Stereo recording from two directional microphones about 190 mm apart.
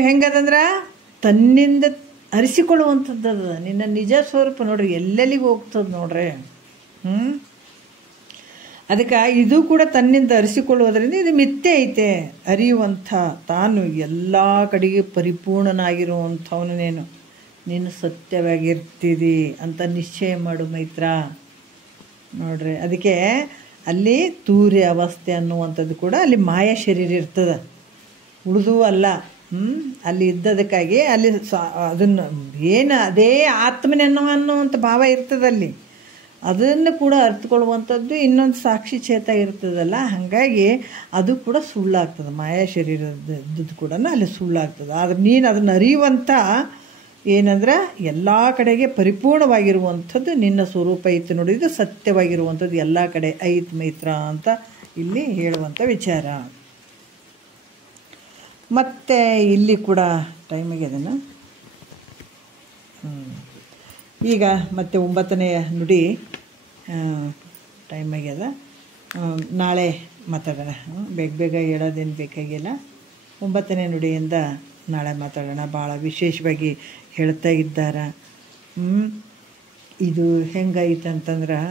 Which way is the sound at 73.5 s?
35° right (ahead or behind).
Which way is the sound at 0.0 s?
45° right (ahead or behind).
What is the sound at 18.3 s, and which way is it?
Speech, 45° right (ahead or behind).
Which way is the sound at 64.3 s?
35° right (ahead or behind).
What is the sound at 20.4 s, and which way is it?
Speech, 45° right (ahead or behind).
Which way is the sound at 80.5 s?
40° right (ahead or behind).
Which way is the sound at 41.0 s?
40° right (ahead or behind).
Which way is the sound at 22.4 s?
45° right (ahead or behind).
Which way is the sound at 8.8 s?
45° right (ahead or behind).